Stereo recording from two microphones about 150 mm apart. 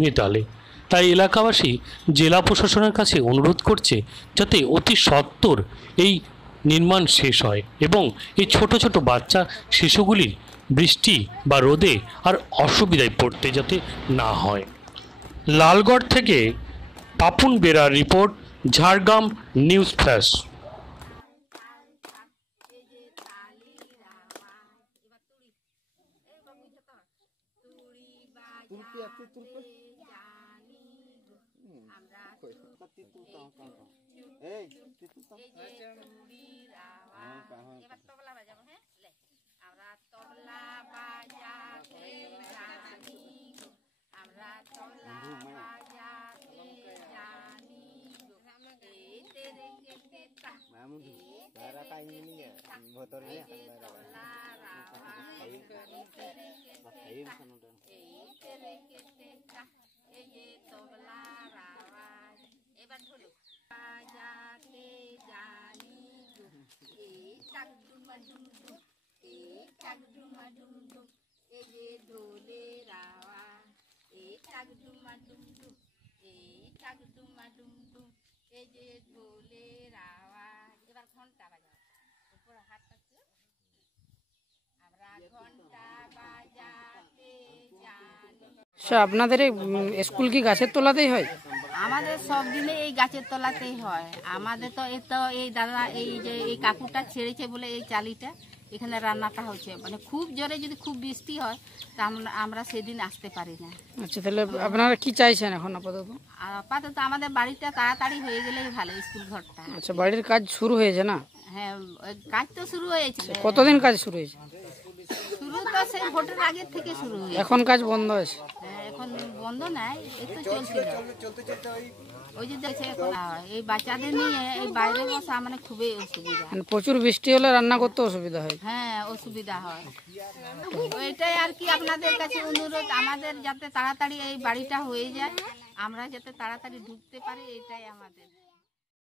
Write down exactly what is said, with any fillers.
টালে। তাই এলাকাবাসী জেলা প্রশাসনের কাছে অনুরোধ করছে যাতে অতি সত্বর এই নির্মাণ শেষ হয় এবং এই ছোট ছোট বাচ্চা শিশুগুলির বৃষ্টি বা রোদে আর অসুবিধায় পড়তে যাতে না হয়। লালগড় থেকে Papon বেরার report, Jhargram news flash. আপনাদের স্কুল কি গাছের তলাতেই হয়? আমাদের সব দিনে এই গাছের তলাতেই হয়। আমাদের তো এই তো এই দাদা এই যে এই কাকুটা ছেড়েছে বলে এই চালিটা এখানে রান্নাটা হচ্ছে, মানে খুব জোরে যদি খুব বৃষ্টি হয় তা আমরা সেদিন আসতে পারি না। আচ্ছা, তাহলে আপনারা কি চাইছেন এখন আপাতত? আপাতত আমাদের বাড়িটা তাড়াতাড়ি হয়ে গেলেই ভালো, স্কুল ঘরটা। আচ্ছা, বাড়ির কাজ শুরু হয়েছে না? হ্যাঁ, কাজ তো শুরু হয়েছে। কতদিন কাজ শুরু হয়েছে? শুরু তো সেই ভোটের আগের থেকে শুরু হয়েছে। এখন কাজ বন্ধ আছে? হ্যাঁ, এখন বন্ধ নাই, একটু চলছিল। ওই যে দেখছে এই বাচ্চাদের নিয়ে এই বাইরে বসা মানে খুবই অসুবিধা। প্রচুর বৃষ্টি হলে রান্না করতে অসুবিধা হয়। হ্যাঁ, অসুবিধা হয়। ওইটাই আর কি আপনাদের কাছে অনুরোধ, আমাদের যাতে তাড়াতাড়ি এই বাড়িটা হয়ে যায়, আমরা যাতে তাড়াতাড়ি ঢুকতে পারি, এটাই আমাদের।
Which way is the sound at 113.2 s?
5° right (ahead or behind).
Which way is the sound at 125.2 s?
5° left (ahead or behind).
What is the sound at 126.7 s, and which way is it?
Speech, 5° right (ahead or behind).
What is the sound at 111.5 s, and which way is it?
Speech, 5° left (ahead or behind).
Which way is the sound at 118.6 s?
10° left (ahead or behind).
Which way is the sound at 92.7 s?
5° left (ahead or behind).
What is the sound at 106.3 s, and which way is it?
A woman's voice, 5° left (ahead or behind).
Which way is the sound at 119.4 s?
10° left (ahead or behind).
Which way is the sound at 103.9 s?
10° right (ahead or behind).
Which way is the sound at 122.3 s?
5° left (ahead or behind).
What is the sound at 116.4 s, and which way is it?
Speech, 5° left (ahead or behind).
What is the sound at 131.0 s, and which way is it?
Speech, centre (ahead or behind).